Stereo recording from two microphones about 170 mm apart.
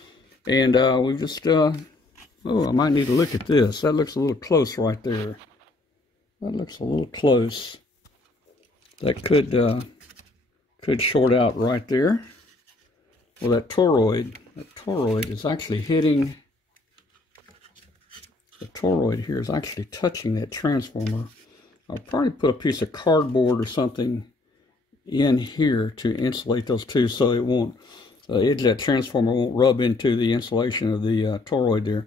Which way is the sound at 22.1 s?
25° left (ahead or behind).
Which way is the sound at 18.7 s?
20° left (ahead or behind).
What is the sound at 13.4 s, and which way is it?
Speech, 25° left (ahead or behind).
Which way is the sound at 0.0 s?
25° left (ahead or behind).